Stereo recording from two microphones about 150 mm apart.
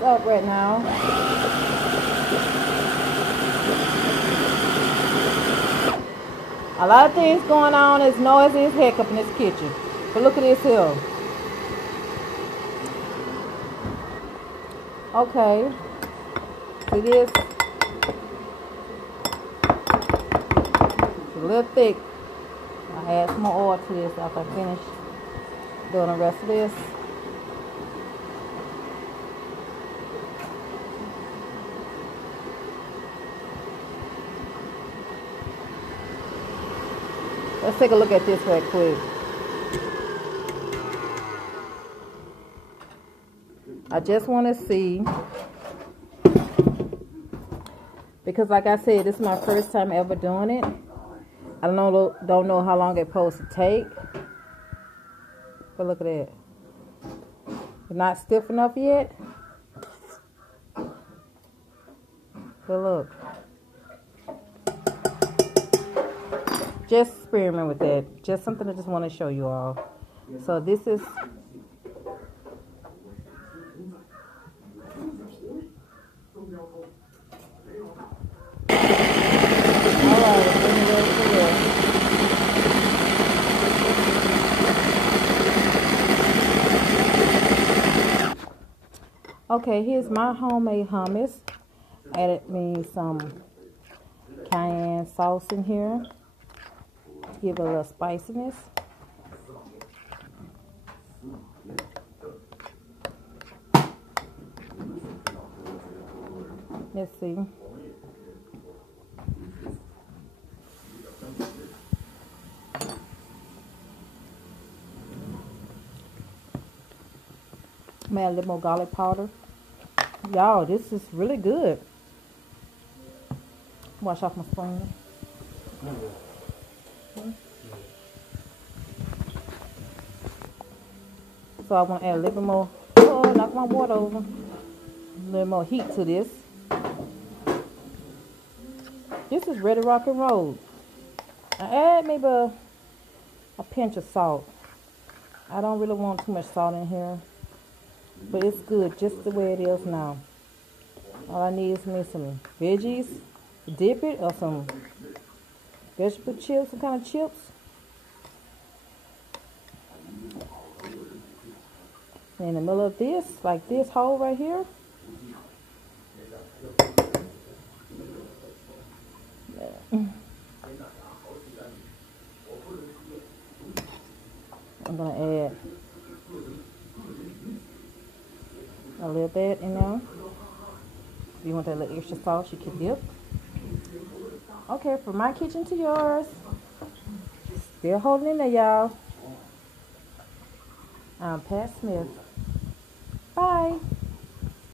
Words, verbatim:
up right now. A lot of things going on. It's noisy as heck up in this kitchen. But look at this here. Okay. See this? It's a little thick. I add some more oil to this after I finish doing the rest of this. Let's take a look at this right quick. I just want to see, because like I said, this is my first time ever doing it. I don't know, don't know how long it's supposed to take. But look at that. It's not stiff enough yet. But look. Just experiment with that. Just something I just want to show you all. So this is okay, here's my homemade hummus. Added me some cayenne sauce in here. Give it a little spiciness. Let's see. I'm gonna add a little more garlic powder. Y'all, this is really good. Wash off my spoon. Okay. So I want to add a little bit more. Oh, knock my water over. A little more heat to this. This is ready to rock and roll. I add maybe a, a pinch of salt. I don't really want too much salt in here. But it's good just the way it is now. All I need is me some veggies to dip it, or some vegetable chips, some kind of chips. And in the middle of this, like this hole right here. I'm gonna add a little bit in there. If you want that little extra sauce, you can dip. Okay, from my kitchen to yours. Still holding in there, y'all. I'm Pat Smith. Bye.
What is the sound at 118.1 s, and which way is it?
Speech, 20° right (ahead or behind).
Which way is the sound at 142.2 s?
20° right (ahead or behind).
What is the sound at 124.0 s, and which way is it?
Speech, 10° right (ahead or behind).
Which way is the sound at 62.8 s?
5° right (ahead or behind).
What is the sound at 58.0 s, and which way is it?
Speech, 20° right (ahead or behind).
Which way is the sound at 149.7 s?
20° right (ahead or behind).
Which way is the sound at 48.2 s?
25° right (ahead or behind).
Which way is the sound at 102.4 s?
35° right (ahead or behind).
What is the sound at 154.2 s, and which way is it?
Speech, 10° right (ahead or behind).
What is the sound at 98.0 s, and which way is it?
Speech, 15° right (ahead or behind).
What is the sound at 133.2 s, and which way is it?
Music, 10° right (ahead or behind).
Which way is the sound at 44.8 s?
25° right (ahead or behind).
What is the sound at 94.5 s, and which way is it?
Speech, 15° right (ahead or behind).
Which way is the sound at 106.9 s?
20° right (ahead or behind).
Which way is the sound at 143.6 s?
10° right (ahead or behind).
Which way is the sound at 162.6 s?
20° right (ahead or behind).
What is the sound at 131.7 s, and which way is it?
Speech, 10° right (ahead or behind).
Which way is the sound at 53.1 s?
15° right (ahead or behind).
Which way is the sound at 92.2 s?
10° right (ahead or behind).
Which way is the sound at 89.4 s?
Centre (ahead or behind).